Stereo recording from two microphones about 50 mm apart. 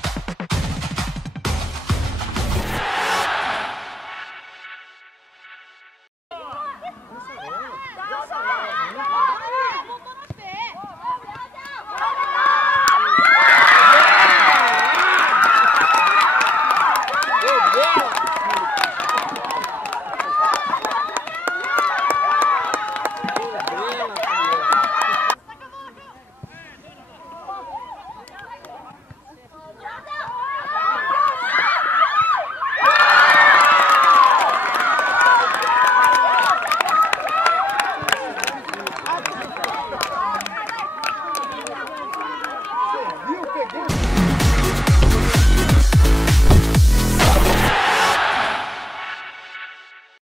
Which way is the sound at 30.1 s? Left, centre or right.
Centre.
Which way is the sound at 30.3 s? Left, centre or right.
Left.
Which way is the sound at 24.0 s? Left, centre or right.
Left.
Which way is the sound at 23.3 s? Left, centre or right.
Right.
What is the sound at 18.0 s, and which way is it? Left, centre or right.
Run, left.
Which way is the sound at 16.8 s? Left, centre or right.
Left.